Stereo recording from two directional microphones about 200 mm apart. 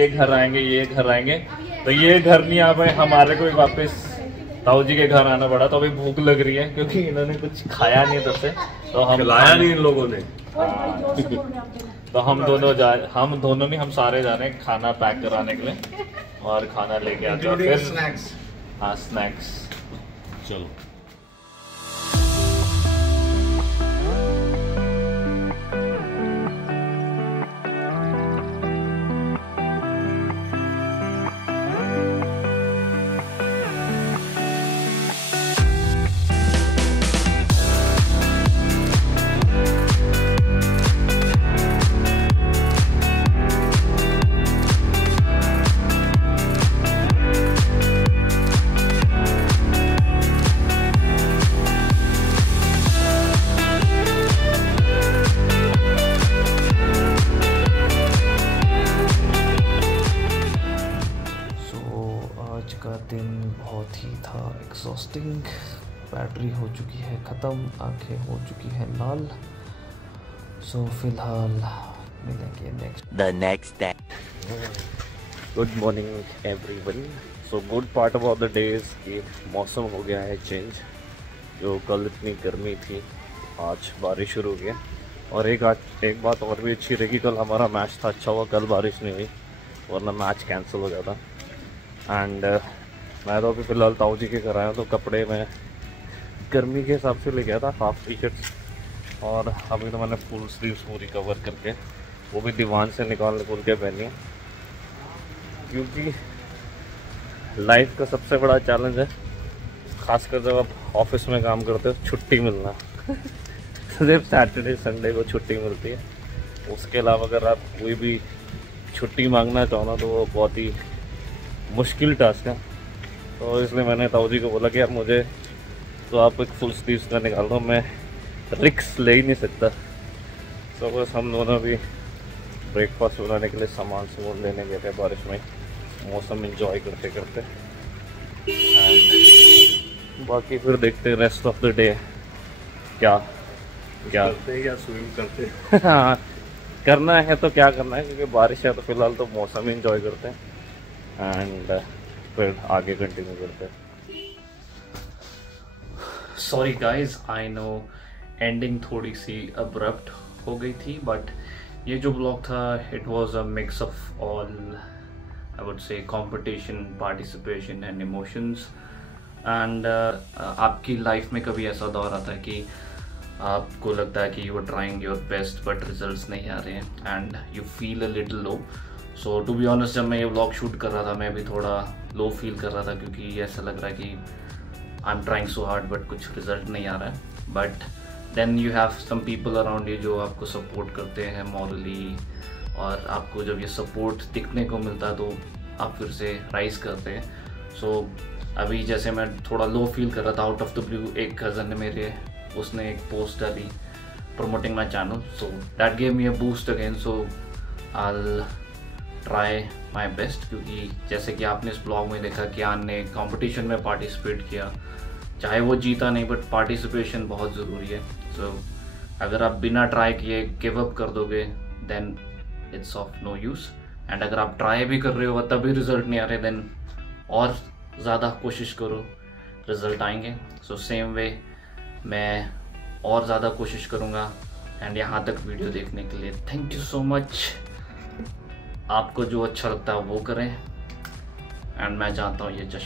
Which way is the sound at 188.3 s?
5° right (ahead or behind).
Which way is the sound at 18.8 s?
25° right (ahead or behind).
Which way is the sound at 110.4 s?
15° right (ahead or behind).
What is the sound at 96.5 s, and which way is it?
Speech, 15° right (ahead or behind).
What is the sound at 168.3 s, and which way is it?
Speech, 10° right (ahead or behind).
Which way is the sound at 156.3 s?
5° right (ahead or behind).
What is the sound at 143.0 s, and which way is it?
Speech, 10° right (ahead or behind).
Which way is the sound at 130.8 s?
10° right (ahead or behind).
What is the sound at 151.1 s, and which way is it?
Speech, 15° right (ahead or behind).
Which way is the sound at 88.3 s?
10° right (ahead or behind).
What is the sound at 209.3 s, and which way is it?
Speech, centre (ahead or behind).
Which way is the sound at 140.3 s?
15° right (ahead or behind).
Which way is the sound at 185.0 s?
5° right (ahead or behind).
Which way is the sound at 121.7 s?
10° right (ahead or behind).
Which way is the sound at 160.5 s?
5° right (ahead or behind).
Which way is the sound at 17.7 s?
Centre (ahead or behind).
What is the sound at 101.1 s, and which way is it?
Speech, 5° right (ahead or behind).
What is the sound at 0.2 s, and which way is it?
A man's voice, 20° right (ahead or behind).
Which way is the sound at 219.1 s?
Centre (ahead or behind).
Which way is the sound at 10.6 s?
10° right (ahead or behind).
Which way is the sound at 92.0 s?
15° right (ahead or behind).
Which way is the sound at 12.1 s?
20° right (ahead or behind).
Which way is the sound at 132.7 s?
15° right (ahead or behind).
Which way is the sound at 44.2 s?
Centre (ahead or behind).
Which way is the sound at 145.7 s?
15° right (ahead or behind).